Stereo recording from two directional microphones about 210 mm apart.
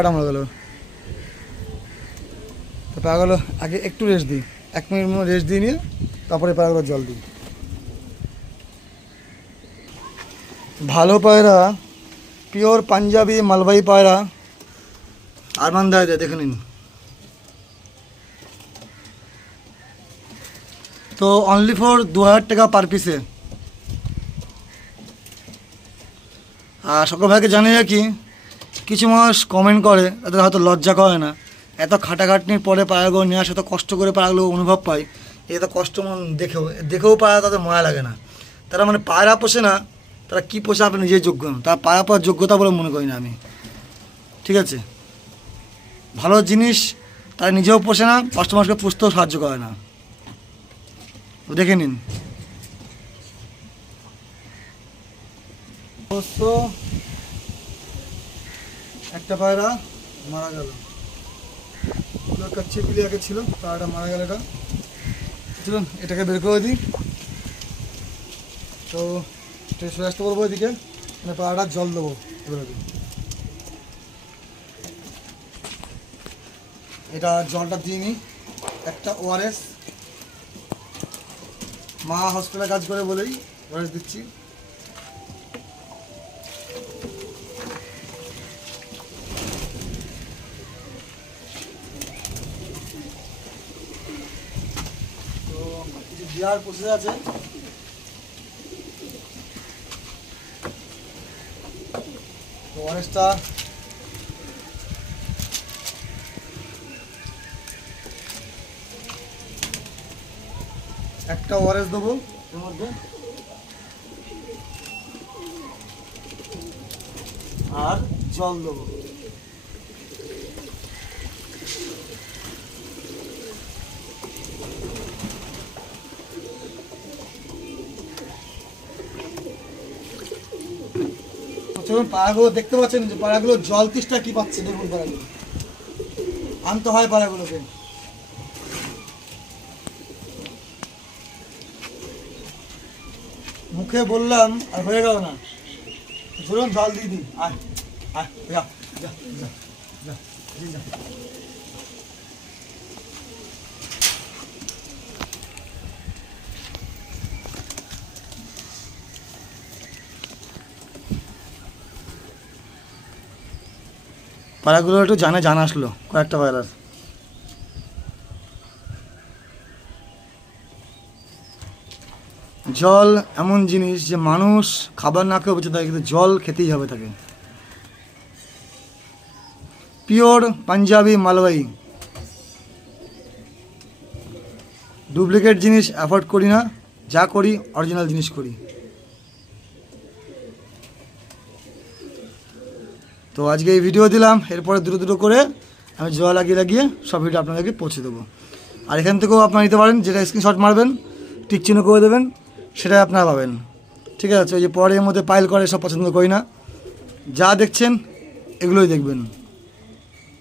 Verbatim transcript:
হয়ে গেল। তো পাগুলো আগে একটু রেস্ট দিই, এক মিনিট মতো রেস্ট দিয়ে নিয়ে তারপরে পাগুলো জল দিই। ভালো পায়রা, পিওর পাঞ্জাবি মালবাহী পায়রা আরমান দা দেয়, দেখে নিন। তো অনলি ফর দু হাজার টাকা পার পিসে। আর সকল ভাইকে জানিয়ে রাখি, কিছু মানুষ কমেন্ট করে তাদের হয়তো লজ্জা করে না, এত খাটাখাটনির পরে পায়রাগুলো নিয়ে আসে, এত কষ্ট করে পায়রাগুলো অনুভব পায়, এত কষ্ট মন দেখেও দেখেও পায়রা তাদের মায়া লাগে না। তারা মানে পায়রা পোষে না, তারা কী পোষে আপনি নিজের যোগ্য, তারা পায়রা পাওয়ার যোগ্যতা বলে মনে করি না আমি। ঠিক আছে, ভালো জিনিস তারা নিজেও পোষে না, কাস্টমারকে পুষতেও সাহায্য করে না। দেখে নিন। অবশ্য একটা পায়রা মারা গেল, কাচ্চি পিলি আগে ছিল, পায়রাটা মারা গেল। এটা চলুন এটাকে বের করে দিই। তো চলে আসতে বলবো এদিকে, মানে পায়রাটা জল দেবো। এবারে এটা জলটা দিয়ে নিই, একটা ওআরএস, মা হসপিটালে কাজ করে বলেই ওআরএস দিচ্ছি। তো কিছু দেওয়ার প্রসেস আছে, তো ওআরএসটা একটা ওআরএস দেবো এর মধ্যে, আর জল দেবো। চলুন পায়রাগুলো দেখতে পাচ্ছেন যে পায়রাগুলো জল তৃষ্ণা কি পাচ্ছে, দেখুন পায়রাগুলো আনতে হয় পায়রাগুলোকে। মুখে বললাম আর হয়ে গেল না, চলুন জল দিয়ে দিই। আয় আয় যা যা যা যা যা। পায়রাগুলো একটু জানে জান আসলো কয়েকটা পায়রার। জল এমন জিনিস যে মানুষ খাবার না খেয়ে বেঁচে থাকে, কিন্তু জল খেতেই হবে তাকে। পিওর পাঞ্জাবি মালবাহী, ডুপ্লিকেট জিনিস অ্যাভয়েড করি না, যা করি অরিজিনাল জিনিস করি। তো আজকে এই ভিডিও দিলাম, এরপরে দুটো দুটো করে আমি জল লাগিয়ে লাগিয়ে সব ভিডিও আপনাদেরকে পৌঁছে দেবো। আর এখান থেকেও আপনারা নিতে পারেন, যেটা স্ক্রিনশট মারবেন টিক চিহ্ন করে দেবেন, সেটাই আপনারা পাবেন। ঠিক আছে, ওই যে পরে এর মধ্যে পাইল করে সব পছন্দ করি না, যা দেখছেন এগুলোই দেখবেন।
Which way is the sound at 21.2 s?
Centre (ahead or behind).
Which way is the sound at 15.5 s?
5° left (ahead or behind).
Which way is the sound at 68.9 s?
5° left (ahead or behind).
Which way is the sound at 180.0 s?
5° left (ahead or behind).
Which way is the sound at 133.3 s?
20° left (ahead or behind).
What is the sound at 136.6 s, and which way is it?
A man's voice, 25° left (ahead or behind).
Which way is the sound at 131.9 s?
5° right (ahead or behind).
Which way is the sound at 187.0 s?
5° left (ahead or behind).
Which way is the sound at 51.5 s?
Centre (ahead or behind).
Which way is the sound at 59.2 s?
15° left (ahead or behind).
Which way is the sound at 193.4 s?
Centre (ahead or behind).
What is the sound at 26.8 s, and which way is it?
A man's voice, 5° right (ahead or behind).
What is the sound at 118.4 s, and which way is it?
A man's voice, 5° left (ahead or behind).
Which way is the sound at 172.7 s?
5° left (ahead or behind).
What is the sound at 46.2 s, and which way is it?
A man's voice, centre (ahead or behind).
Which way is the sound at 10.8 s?
5° left (ahead or behind).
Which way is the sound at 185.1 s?
5° left (ahead or behind).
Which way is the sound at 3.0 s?
5° right (ahead or behind).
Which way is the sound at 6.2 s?
15° left (ahead or behind).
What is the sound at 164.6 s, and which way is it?
A man's voice, 5° left (ahead or behind).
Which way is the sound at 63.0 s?
10° left (ahead or behind).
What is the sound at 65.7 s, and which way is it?
A man's voice, centre (ahead or behind).